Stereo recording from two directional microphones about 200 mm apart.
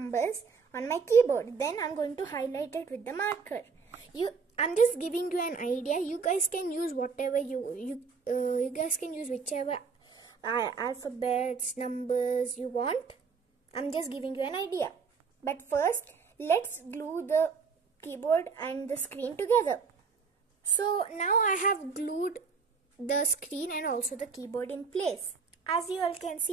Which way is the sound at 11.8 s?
30° left (ahead or behind).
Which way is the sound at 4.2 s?
35° left (ahead or behind).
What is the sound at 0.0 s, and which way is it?
A woman's voice, 10° left (ahead or behind).